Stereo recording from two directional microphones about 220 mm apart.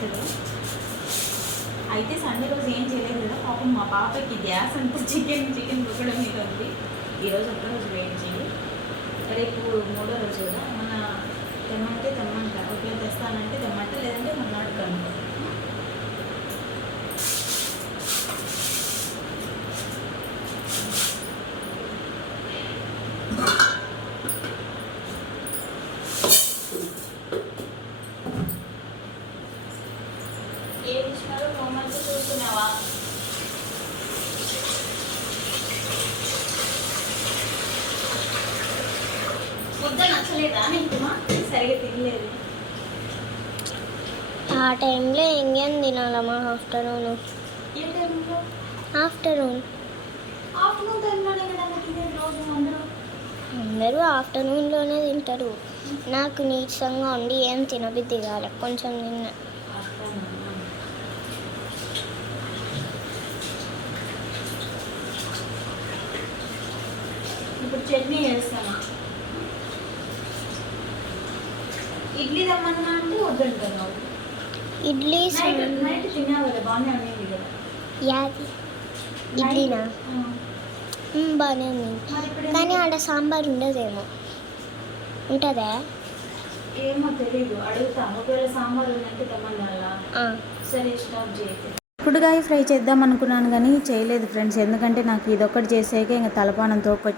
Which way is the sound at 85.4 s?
15° right (ahead or behind).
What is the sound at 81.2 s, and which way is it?
Speech, 15° right (ahead or behind).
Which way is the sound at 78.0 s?
35° right (ahead or behind).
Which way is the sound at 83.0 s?
20° right (ahead or behind).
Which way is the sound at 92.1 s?
20° left (ahead or behind).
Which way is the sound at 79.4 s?
40° right (ahead or behind).